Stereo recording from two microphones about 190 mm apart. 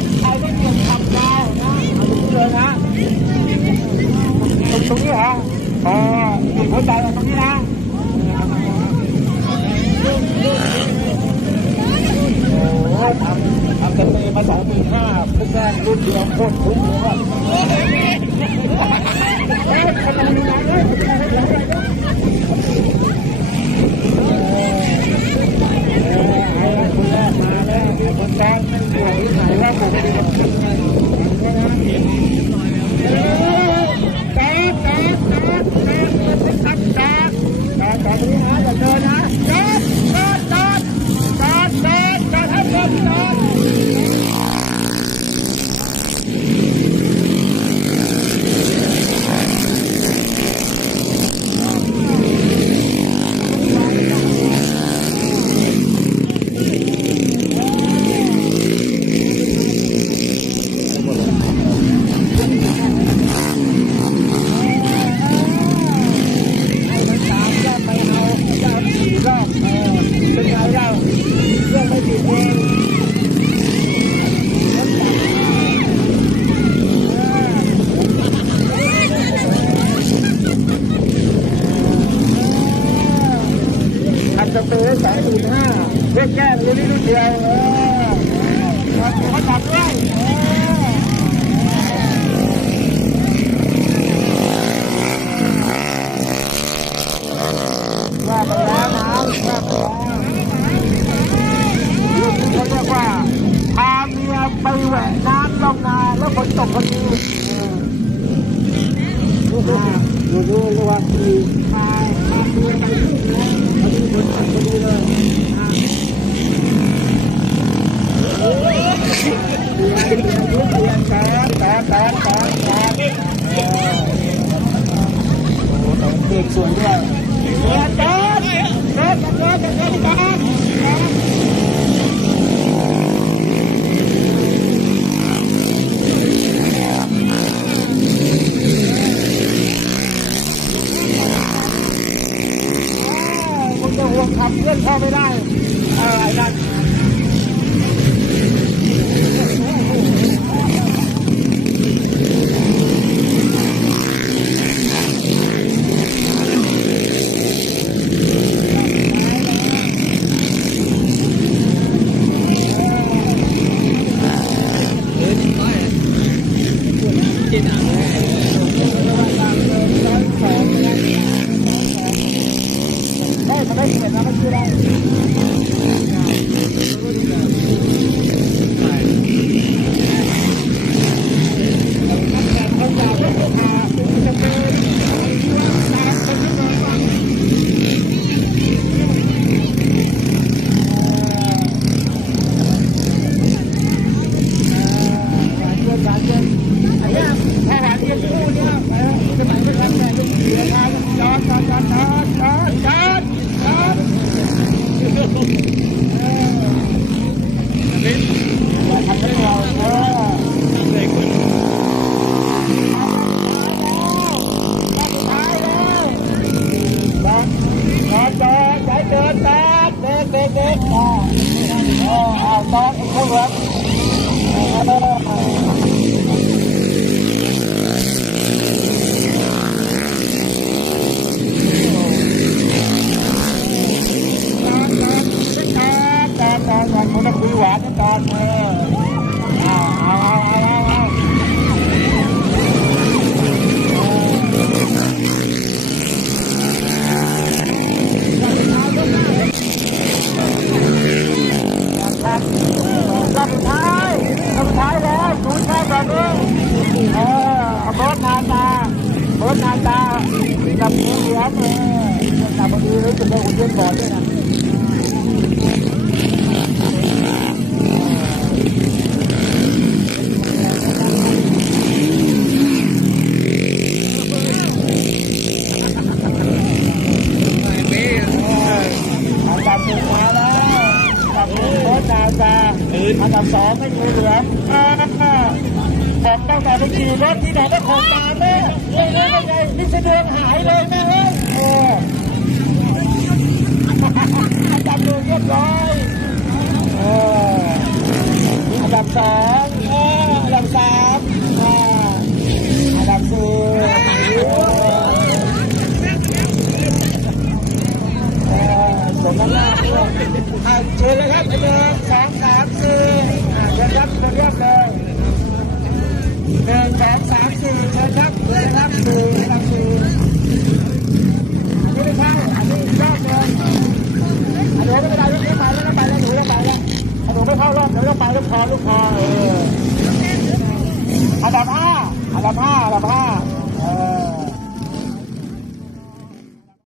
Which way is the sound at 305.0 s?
60° right (ahead or behind).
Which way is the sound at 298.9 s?
30° right (ahead or behind).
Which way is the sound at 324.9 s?
60° right (ahead or behind).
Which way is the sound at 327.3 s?
35° right (ahead or behind).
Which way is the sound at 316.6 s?
55° right (ahead or behind).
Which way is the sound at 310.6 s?
60° right (ahead or behind).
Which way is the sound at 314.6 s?
55° right (ahead or behind).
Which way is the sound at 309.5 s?
50° left (ahead or behind).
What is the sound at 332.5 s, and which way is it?
Vehicle, 25° right (ahead or behind).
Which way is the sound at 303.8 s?
65° left (ahead or behind).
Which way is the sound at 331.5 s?
45° right (ahead or behind).